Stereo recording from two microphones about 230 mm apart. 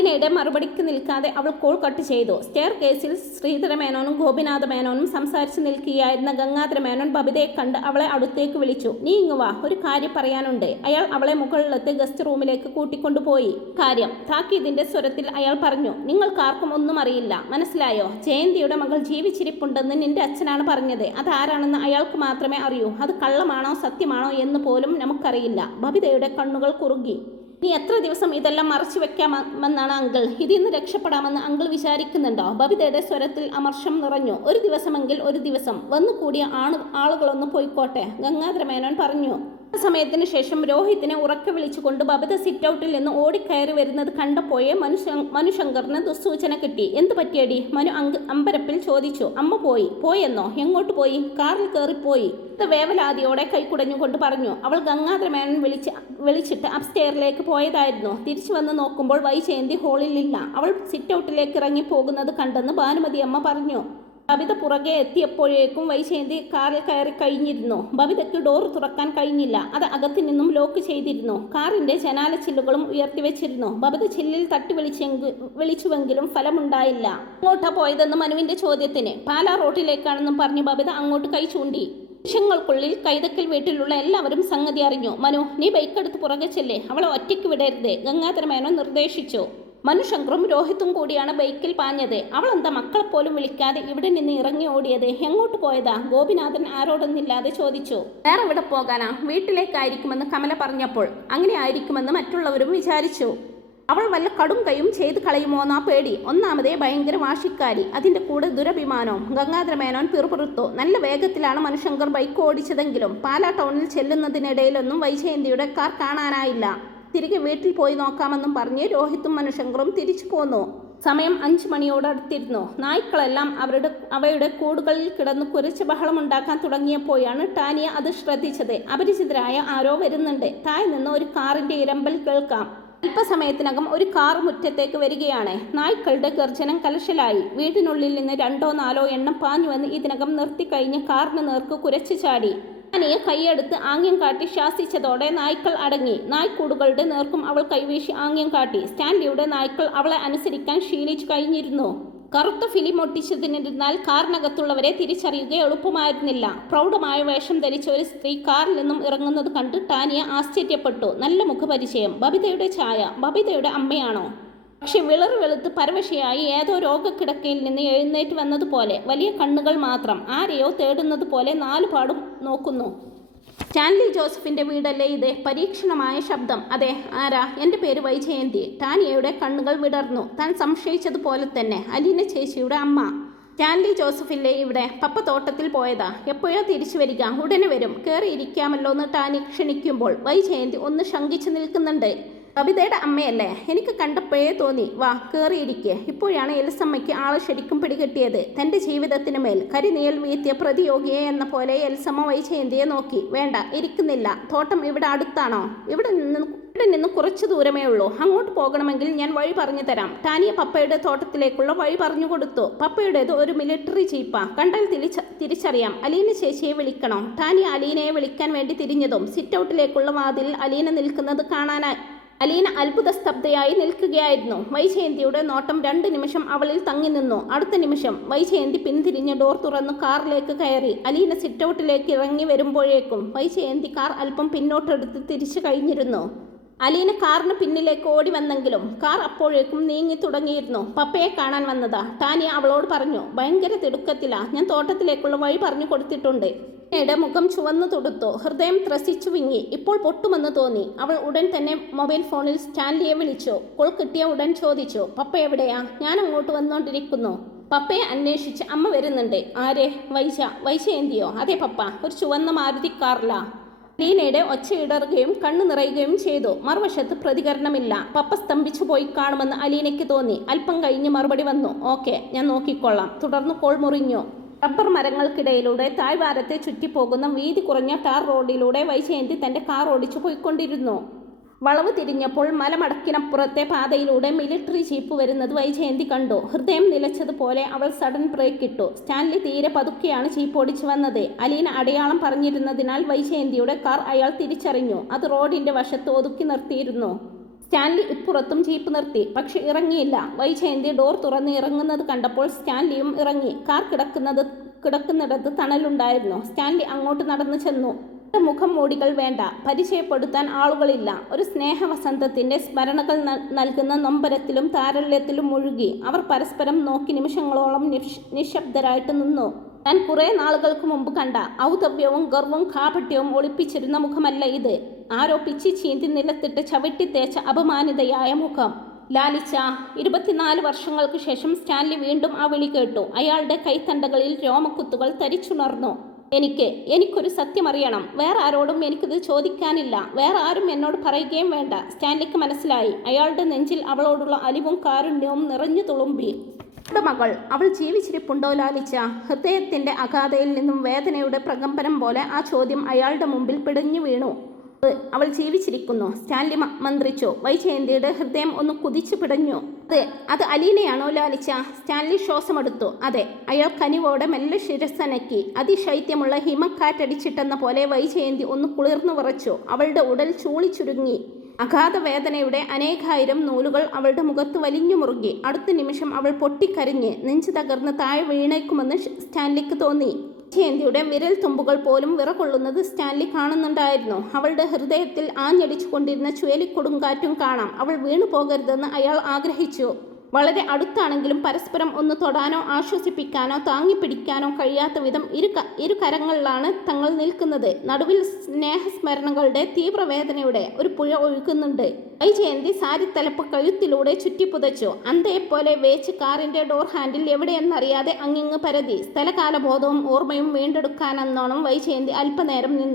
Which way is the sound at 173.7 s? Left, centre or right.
Centre.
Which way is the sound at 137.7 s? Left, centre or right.
Centre.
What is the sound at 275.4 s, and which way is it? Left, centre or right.
A woman's voice, centre.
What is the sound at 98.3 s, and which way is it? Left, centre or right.
A woman's voice, centre.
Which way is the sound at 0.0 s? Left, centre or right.
Centre.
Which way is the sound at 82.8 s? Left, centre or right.
Left.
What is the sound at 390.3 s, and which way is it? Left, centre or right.
A woman's voice, centre.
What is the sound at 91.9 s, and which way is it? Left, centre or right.
A woman's voice, left.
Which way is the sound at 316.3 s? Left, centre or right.
Left.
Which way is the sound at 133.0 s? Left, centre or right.
Centre.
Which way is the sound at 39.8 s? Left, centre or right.
Centre.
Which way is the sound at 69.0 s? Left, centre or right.
Left.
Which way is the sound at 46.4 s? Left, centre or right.
Left.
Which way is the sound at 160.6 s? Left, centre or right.
Left.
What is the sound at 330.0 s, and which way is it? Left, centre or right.
A woman's voice, centre.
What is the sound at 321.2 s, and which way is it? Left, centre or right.
A woman's voice, centre.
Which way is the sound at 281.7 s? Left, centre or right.
Centre.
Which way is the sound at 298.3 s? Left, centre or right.
Centre.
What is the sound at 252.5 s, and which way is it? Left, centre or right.
A woman's voice, centre.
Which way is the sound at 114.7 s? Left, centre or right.
Centre.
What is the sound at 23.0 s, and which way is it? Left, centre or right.
A woman's voice, left.